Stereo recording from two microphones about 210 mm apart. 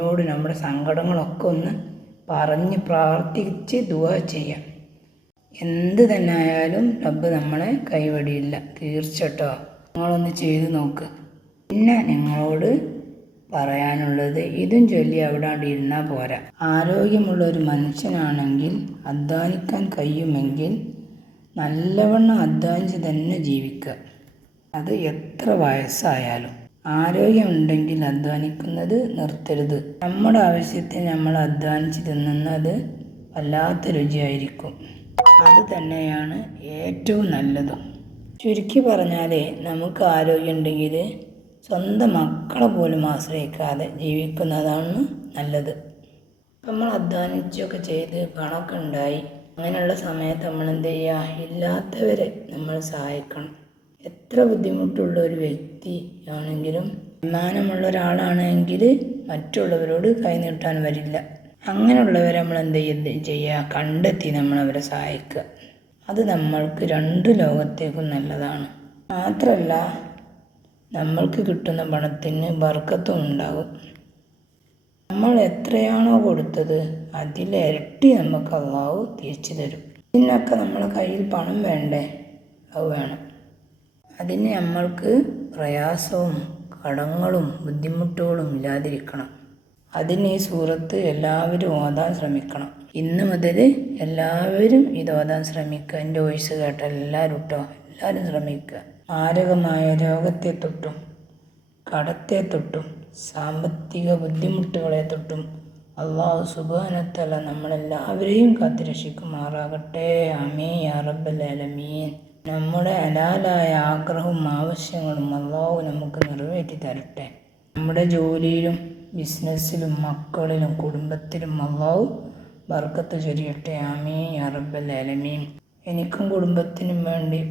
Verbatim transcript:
ോട് നമ്മുടെ സങ്കടങ്ങളൊക്കെ ഒന്ന് പറഞ്ഞ് പ്രാർത്ഥിച്ച് ദുആ ചെയ്യാം. എന്ത് തന്നെ ആയാലും റബ്ബ് നമ്മളെ കൈവടിയില്ല, തീർച്ചയായിട്ടും. നിങ്ങളൊന്ന് ചെയ്ത് നോക്ക്. പിന്നെ നിങ്ങളോട് പറയാനുള്ളത്, ഇതും ചൊല്ലി അവിടെ അവിടെ ഇരുന്നാൽ പോരാ. ആരോഗ്യമുള്ള ഒരു മനുഷ്യനാണെങ്കിൽ, അധ്വാനിക്കാൻ കഴിയുമെങ്കിൽ നല്ലവണ്ണം അധ്വാനിച്ച് തന്നെ ജീവിക്കുക. അത് എത്ര വയസ്സായാലും. ആരോഗ്യമുണ്ടെങ്കിൽ അധ്വാനിക്കുന്നത് നിർത്തരുത്. നമ്മുടെ ആവശ്യത്തിന് നമ്മൾ അധ്വാനിച്ച് തിന്നുന്നത് വല്ലാത്ത രുചിയായിരിക്കും. അത് തന്നെയാണ് ഏറ്റവും നല്ലതും. ചുരുക്കി പറഞ്ഞാൽ, നമുക്ക് ആരോഗ്യം ഉണ്ടെങ്കിൽ സ്വന്തം മക്കളെ പോലും ആശ്രയിക്കാതെ ജീവിക്കുന്നതാണ് നല്ലത്. നമ്മൾ അധ്വാനിച്ചൊക്കെ ചെയ്ത് പണമൊക്കെ ഉണ്ടായി അങ്ങനെയുള്ള സമയത്ത് നമ്മൾ എന്ത് ചെയ്യുക? ഇല്ലാത്തവരെ നമ്മൾ സഹായിക്കണം. എത്ര ബുദ്ധിമുട്ടുള്ള ഒരു വ്യക്തി ആണെങ്കിലും, അഭിമാനമുള്ള ഒരാളാണെങ്കിൽ മറ്റുള്ളവരോട് കൈ നീട്ടാൻ വരില്ല. അങ്ങനെയുള്ളവരെ നമ്മൾ എന്ത് ചെയ്യുക? കണ്ടെത്തി നമ്മൾ അവരെ സഹായിക്കുക. അത് നമ്മൾക്ക് രണ്ട് ലോകത്തേക്കും നല്ലതാണ്. മാത്രമല്ല, നമ്മൾക്ക് കിട്ടുന്ന പണത്തിന് ബർക്കത്തും ഉണ്ടാകും. നമ്മൾ എത്രയാണോ കൊടുത്തത് അതിലിരട്ടി നമുക്ക് അല്ലാഹു തിരിച്ചു തരും. ഇതിനൊക്കെ നമ്മളെ കയ്യിൽ പണം വേണ്ടേ? അത് വേണം. അതിന് നമ്മൾക്ക് പ്രയാസവും കടങ്ങളും ബുദ്ധിമുട്ടുകളും ഇല്ലാതിരിക്കണം. അതിന് ഈ സൂറത്ത് എല്ലാവരും ഓതാൻ ശ്രമിക്കണം. ഇന്ന് മുതൽ എല്ലാവരും ഇത് ഓതാൻ ശ്രമിക്കുക. എൻ്റെ വോയിസ് കേട്ട എല്ലാവരും കേട്ടോ, എല്ലാവരും ശ്രമിക്കുക. മാരകമായ രോഗത്തെ തൊട്ടും കടത്തെ തൊട്ടും സാമ്പത്തിക ബുദ്ധിമുട്ടുകളെ തൊട്ടും അല്ലാഹു സുബ്ഹാനഹു വ തആല നമ്മളെല്ലാവരെയും കാത്തുരക്ഷിക്കുമാറാകട്ടെ. ആമീൻ യാ റബ്ബൽ ആലമീൻ. നമ്മുടെ ഹലാലായ ആഗ്രഹവും ആവശ്യങ്ങളും അല്ലാഹു നമുക്ക് നിറവേറ്റി തരട്ടെ. നമ്മുടെ ജോലിയിലും ബിസിനസ്സിലും മക്കളിലും കുടുംബത്തിലും അല്ലാഹു ബർക്കത്ത് ചൊരിയട്ടെ. ആമീൻ യാ റബ്ബൽ ആലമീൻ. എനിക്കും കുടുംബത്തിനും വേണ്ടി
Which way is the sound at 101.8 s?
15° left (ahead or behind).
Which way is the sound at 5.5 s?
45° left (ahead or behind).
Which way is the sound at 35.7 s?
20° left (ahead or behind).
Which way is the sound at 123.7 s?
15° left (ahead or behind).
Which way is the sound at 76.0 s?
30° right (ahead or behind).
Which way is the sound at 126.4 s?
15° left (ahead or behind).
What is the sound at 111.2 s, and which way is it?
Speech, 15° left (ahead or behind).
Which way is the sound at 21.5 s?
15° left (ahead or behind).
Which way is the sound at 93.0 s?
10° left (ahead or behind).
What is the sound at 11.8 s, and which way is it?
Speech, 40° left (ahead or behind).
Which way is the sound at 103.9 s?
15° left (ahead or behind).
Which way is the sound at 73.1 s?
20° left (ahead or behind).